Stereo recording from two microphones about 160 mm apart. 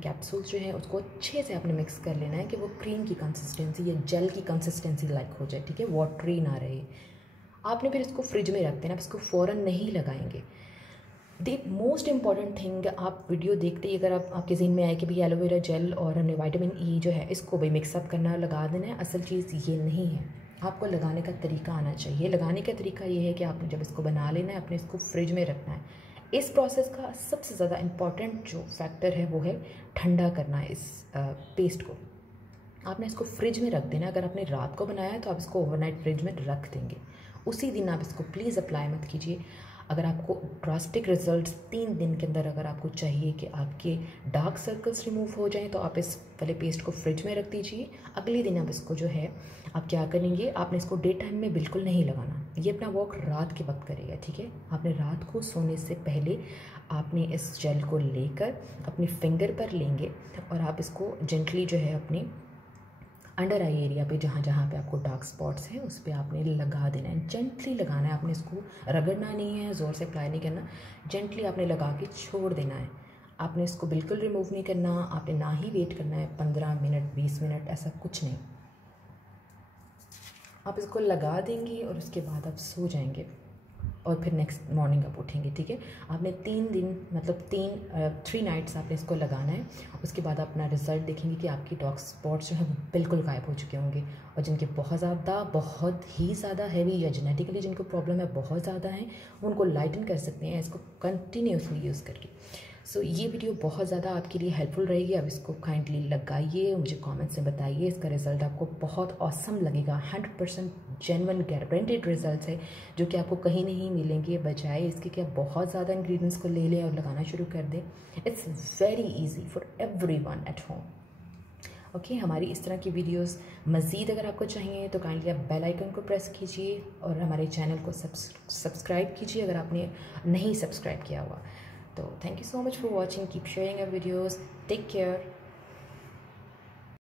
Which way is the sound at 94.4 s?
20° right (ahead or behind).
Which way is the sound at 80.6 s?
15° left (ahead or behind).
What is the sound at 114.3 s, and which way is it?
A woman's voice, 5° right (ahead or behind).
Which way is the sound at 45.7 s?
5° right (ahead or behind).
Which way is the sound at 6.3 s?
5° right (ahead or behind).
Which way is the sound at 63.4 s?
10° right (ahead or behind).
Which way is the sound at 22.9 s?
5° right (ahead or behind).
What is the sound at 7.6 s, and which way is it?
A woman's voice, centre (ahead or behind).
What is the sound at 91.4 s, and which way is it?
Speech, 20° right (ahead or behind).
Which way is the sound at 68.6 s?
15° right (ahead or behind).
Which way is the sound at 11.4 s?
5° right (ahead or behind).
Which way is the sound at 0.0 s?
10° right (ahead or behind).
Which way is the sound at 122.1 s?
10° right (ahead or behind).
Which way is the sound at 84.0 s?
15° right (ahead or behind).